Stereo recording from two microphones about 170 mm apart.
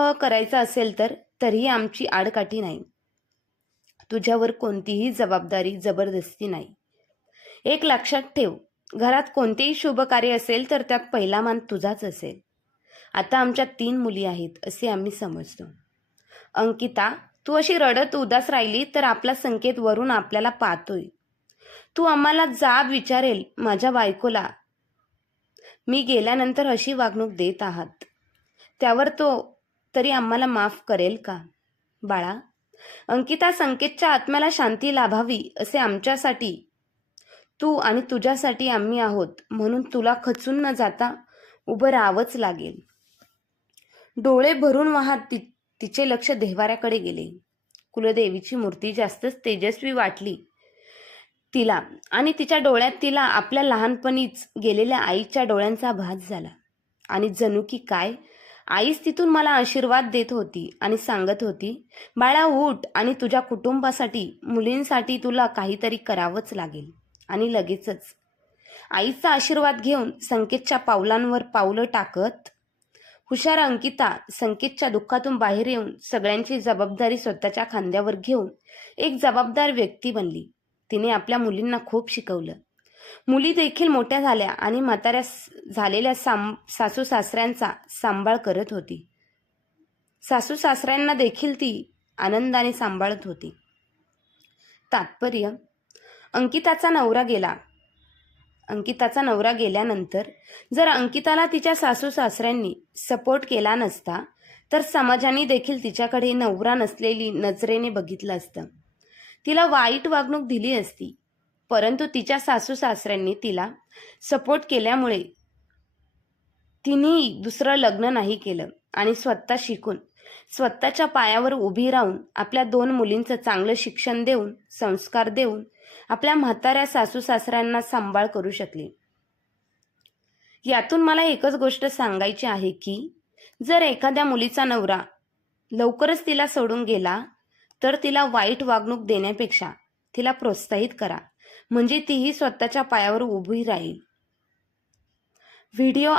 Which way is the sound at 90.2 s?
10° left (ahead or behind).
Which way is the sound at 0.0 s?
10° left (ahead or behind).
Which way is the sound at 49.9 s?
Centre (ahead or behind).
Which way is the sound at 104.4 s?
15° left (ahead or behind).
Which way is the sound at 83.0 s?
10° left (ahead or behind).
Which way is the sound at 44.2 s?
15° left (ahead or behind).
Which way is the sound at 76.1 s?
Centre (ahead or behind).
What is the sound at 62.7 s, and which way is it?
A woman's voice, 15° left (ahead or behind).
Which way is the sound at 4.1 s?
10° left (ahead or behind).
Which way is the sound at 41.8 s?
10° left (ahead or behind).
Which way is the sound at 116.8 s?
10° left (ahead or behind).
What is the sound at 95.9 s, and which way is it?
A woman's voice, 15° left (ahead or behind).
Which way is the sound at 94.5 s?
15° left (ahead or behind).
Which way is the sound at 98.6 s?
15° left (ahead or behind).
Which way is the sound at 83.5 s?
10° left (ahead or behind).